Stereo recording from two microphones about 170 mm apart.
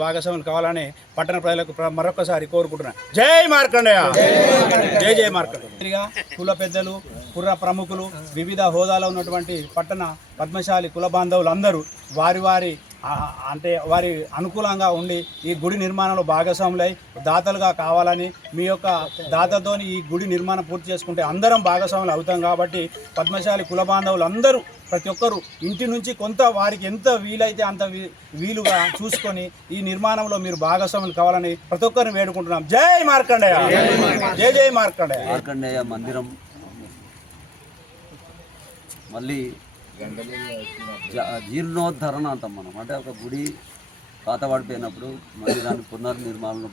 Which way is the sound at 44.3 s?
Centre (ahead or behind).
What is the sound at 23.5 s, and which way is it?
A man's voice, 20° right (ahead or behind).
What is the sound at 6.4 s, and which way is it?
Speech, 25° right (ahead or behind).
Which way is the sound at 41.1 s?
5° left (ahead or behind).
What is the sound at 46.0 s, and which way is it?
Speech, centre (ahead or behind).